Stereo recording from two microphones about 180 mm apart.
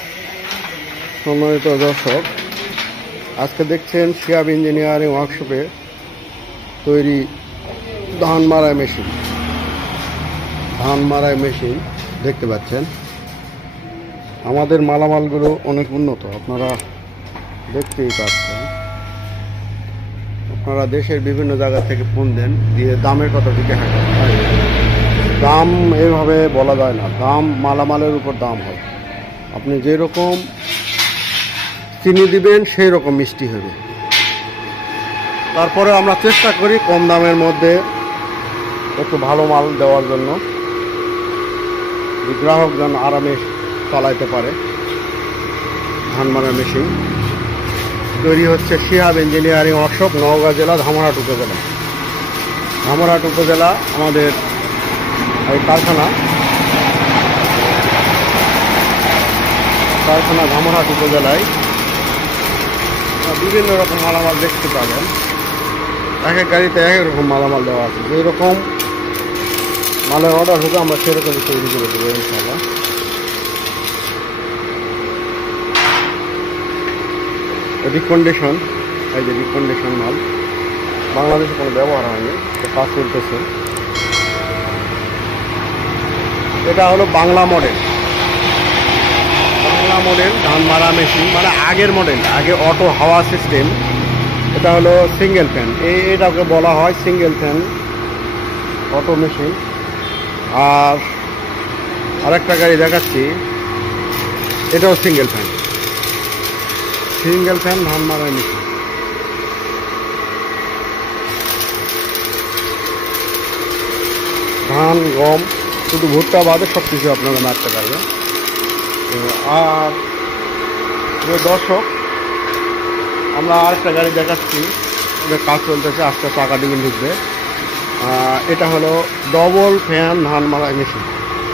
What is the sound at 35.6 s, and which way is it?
Speech, 5° right (ahead or behind).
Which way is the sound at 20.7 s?
15° right (ahead or behind).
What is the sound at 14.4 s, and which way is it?
Speech, 20° right (ahead or behind).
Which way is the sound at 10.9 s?
20° right (ahead or behind).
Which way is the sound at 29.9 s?
Centre (ahead or behind).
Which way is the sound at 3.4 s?
15° right (ahead or behind).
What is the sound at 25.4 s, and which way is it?
Speech, 15° right (ahead or behind).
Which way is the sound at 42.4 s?
15° right (ahead or behind).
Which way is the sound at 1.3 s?
20° right (ahead or behind).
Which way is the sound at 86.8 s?
10° right (ahead or behind).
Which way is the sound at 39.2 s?
10° right (ahead or behind).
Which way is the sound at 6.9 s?
20° right (ahead or behind).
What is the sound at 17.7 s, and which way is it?
Speech, centre (ahead or behind).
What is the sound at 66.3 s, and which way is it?
Speech, 5° right (ahead or behind).